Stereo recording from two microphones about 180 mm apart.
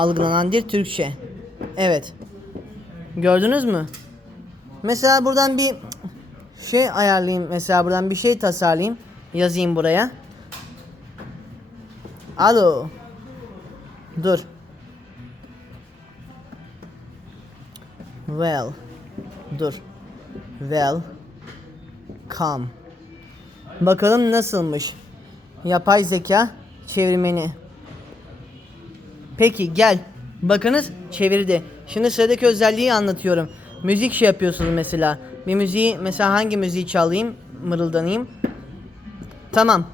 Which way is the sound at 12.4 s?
20° right (ahead or behind).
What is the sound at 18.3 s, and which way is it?
Speech, 20° right (ahead or behind).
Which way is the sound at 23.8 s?
15° right (ahead or behind).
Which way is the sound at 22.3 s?
20° right (ahead or behind).